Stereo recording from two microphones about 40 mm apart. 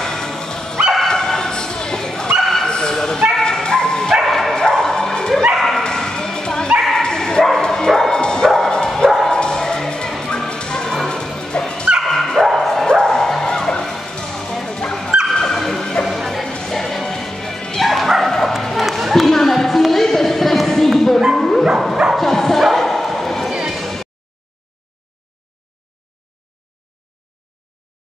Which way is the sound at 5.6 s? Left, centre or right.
Centre.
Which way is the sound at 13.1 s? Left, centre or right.
Centre.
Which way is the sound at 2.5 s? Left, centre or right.
Centre.